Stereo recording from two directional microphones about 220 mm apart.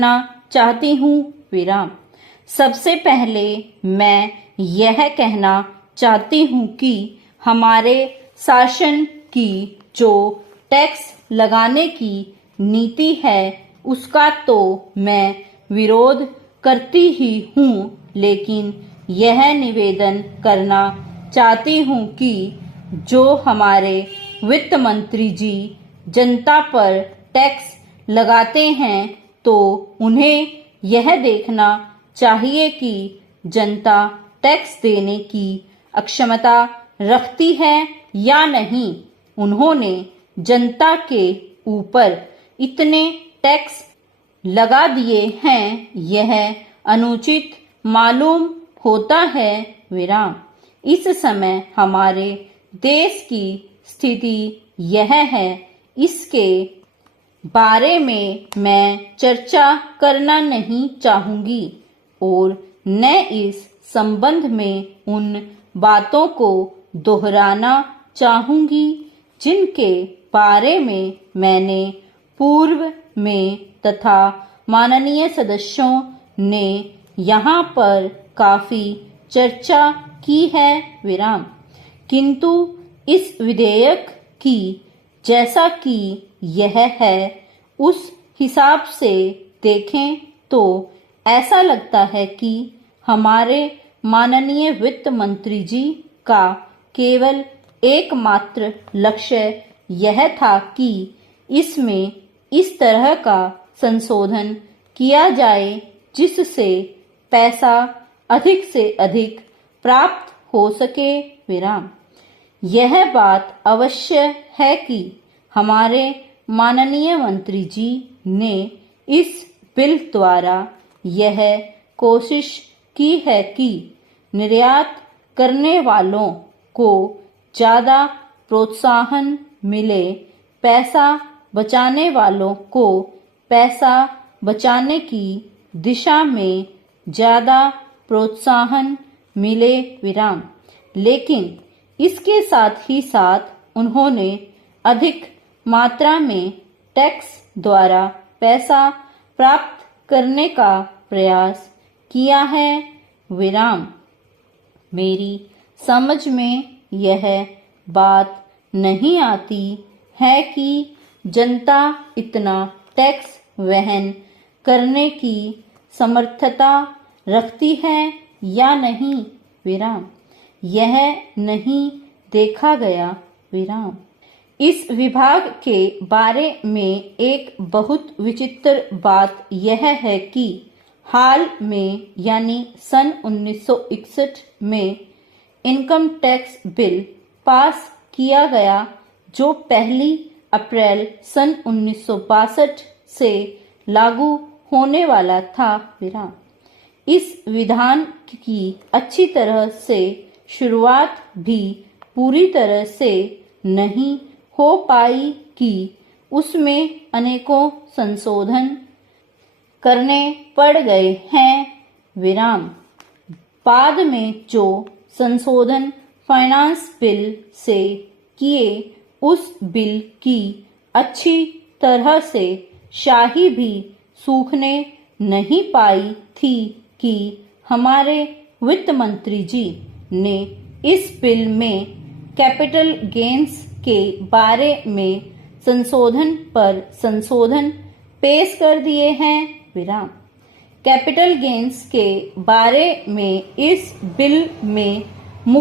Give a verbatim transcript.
चाहती हूँ विराम। सबसे पहले मैं यह कहना चाहती हूँ कि हमारे शासन की जो टैक्स लगाने की नीति है उसका तो मैं विरोध करती ही हूँ, लेकिन यह निवेदन करना चाहती हूँ कि जो हमारे वित्त मंत्री जी जनता पर टैक्स लगाते हैं तो उन्हें यह देखना चाहिए कि जनता टैक्स देने की अक्षमता रखती है या नहीं। उन्होंने जनता के ऊपर इतने टैक्स लगा दिए हैं, यह अनुचित मालूम होता है विराम। इस समय हमारे देश की स्थिति यह है, इसके बारे में मैं चर्चा करना नहीं चाहूंगी और न इस संबंध में उन बातों को दोहराना चाहूंगी जिनके बारे में मैंने पूर्व में तथा माननीय सदस्यों ने यहाँ पर काफी चर्चा की है विराम। किंतु इस विधेयक की जैसा कि यह है उस हिसाब से देखें तो ऐसा लगता है कि हमारे माननीय वित्त मंत्री जी का केवल एकमात्र लक्ष्य यह था कि इसमें इस तरह का संशोधन किया जाए जिससे पैसा अधिक से अधिक प्राप्त हो सके विराम। यह बात अवश्य है कि हमारे माननीय मंत्री जी ने इस बिल द्वारा यह कोशिश की है कि निर्यात करने वालों को ज़्यादा प्रोत्साहन मिले, पैसा बचाने वालों को पैसा बचाने की दिशा में ज़्यादा प्रोत्साहन मिले विराम। लेकिन इसके साथ ही साथ उन्होंने अधिक मात्रा में टैक्स द्वारा पैसा प्राप्त करने का प्रयास किया है विराम। मेरी समझ में यह बात नहीं आती है कि जनता इतना टैक्स वहन करने की समर्थता रखती है या नहीं विराम। यह नहीं देखा गया विराम। इस विभाग के बारे में एक बहुत विचित्र बात यह है कि हाल में यानी सन उन्नीस सौ इकसठ में इनकम टैक्स बिल पास किया गया जो पहली अप्रैल सन उन्नीस सौ बासठ से लागू होने वाला था विराम। इस विधान की अच्छी तरह से शुरुआत भी पूरी तरह से नहीं हो पाई कि उसमें अनेकों संशोधन करने पड़ गए हैं विराम। बाद में जो संशोधन फाइनेंस बिल से किए उस बिल की अच्छी तरह से शाही भी सूखने नहीं पाई थी कि हमारे वित्त मंत्री जी ने इस बिल में कैपिटल गेन्स के बारे में संशोधन पर संशोधन पेश कर दिए हैं विराम। कैपिटल गेन्स के बारे में इस बिल में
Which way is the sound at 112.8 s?
20° right (ahead or behind).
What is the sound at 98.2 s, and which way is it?
Speech, 20° right (ahead or behind).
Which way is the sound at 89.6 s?
20° right (ahead or behind).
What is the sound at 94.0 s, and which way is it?
A woman's voice, 20° right (ahead or behind).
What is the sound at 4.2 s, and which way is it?
A woman's voice, centre (ahead or behind).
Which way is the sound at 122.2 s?
20° left (ahead or behind).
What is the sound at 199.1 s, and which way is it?
A woman's voice, 20° right (ahead or behind).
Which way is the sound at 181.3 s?
15° right (ahead or behind).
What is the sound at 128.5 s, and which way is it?
Speech, 20° right (ahead or behind).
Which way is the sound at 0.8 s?
20° right (ahead or behind).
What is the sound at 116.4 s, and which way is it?
A woman's voice, 20° right (ahead or behind).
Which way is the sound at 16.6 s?
20° right (ahead or behind).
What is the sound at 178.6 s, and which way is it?
A woman's voice, 25° right (ahead or behind).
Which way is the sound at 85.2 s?
20° right (ahead or behind).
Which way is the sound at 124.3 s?
20° right (ahead or behind).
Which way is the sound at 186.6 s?
45° right (ahead or behind).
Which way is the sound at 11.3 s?
25° right (ahead or behind).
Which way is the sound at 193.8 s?
20° right (ahead or behind).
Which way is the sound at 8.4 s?
20° right (ahead or behind).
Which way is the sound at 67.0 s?
20° right (ahead or behind).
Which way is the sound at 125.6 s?
20° right (ahead or behind).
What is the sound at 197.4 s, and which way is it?
A woman's voice, 20° right (ahead or behind).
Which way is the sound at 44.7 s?
20° right (ahead or behind).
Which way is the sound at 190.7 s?
20° right (ahead or behind).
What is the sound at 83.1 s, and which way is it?
A woman's voice, 20° right (ahead or behind).